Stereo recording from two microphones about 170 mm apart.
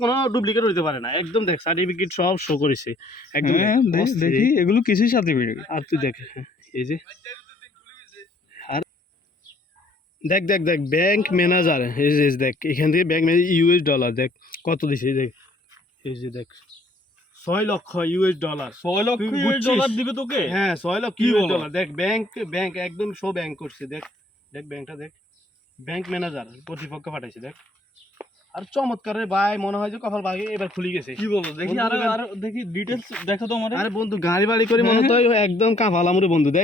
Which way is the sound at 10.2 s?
55° left (ahead or behind).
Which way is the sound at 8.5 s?
50° left (ahead or behind).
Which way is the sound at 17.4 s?
10° left (ahead or behind).